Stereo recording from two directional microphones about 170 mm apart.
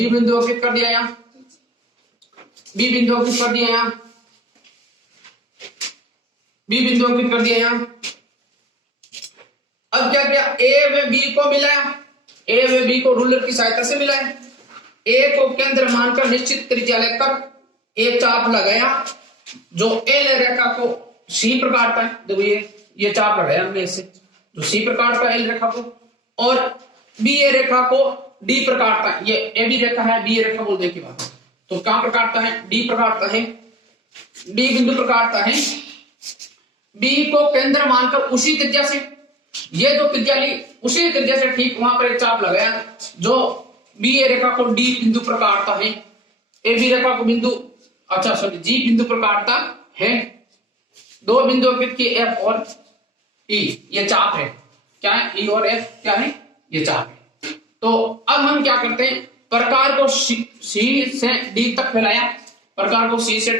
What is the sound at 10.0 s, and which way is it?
A man's voice, 30° right (ahead or behind).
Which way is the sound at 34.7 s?
30° right (ahead or behind).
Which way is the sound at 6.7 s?
20° right (ahead or behind).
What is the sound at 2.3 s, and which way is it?
A man's voice, 30° right (ahead or behind).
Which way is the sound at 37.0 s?
30° right (ahead or behind).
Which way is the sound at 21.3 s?
30° right (ahead or behind).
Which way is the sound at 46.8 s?
15° right (ahead or behind).